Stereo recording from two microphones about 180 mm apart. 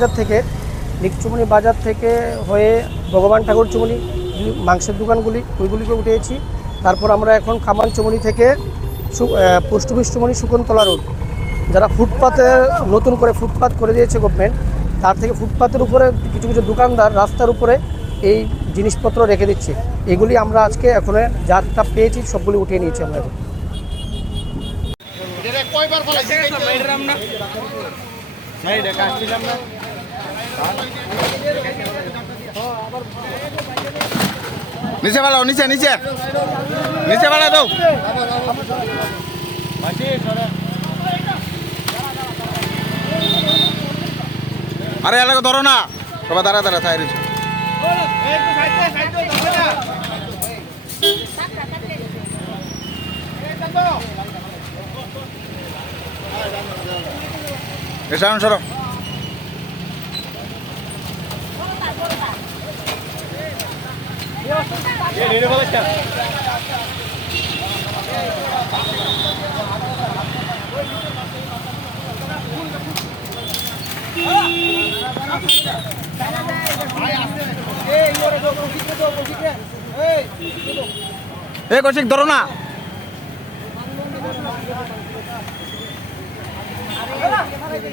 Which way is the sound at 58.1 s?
15° left (ahead or behind).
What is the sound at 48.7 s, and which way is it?
Speech, 90° left.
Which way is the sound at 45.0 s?
10° left (ahead or behind).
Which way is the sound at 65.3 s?
25° right (ahead or behind).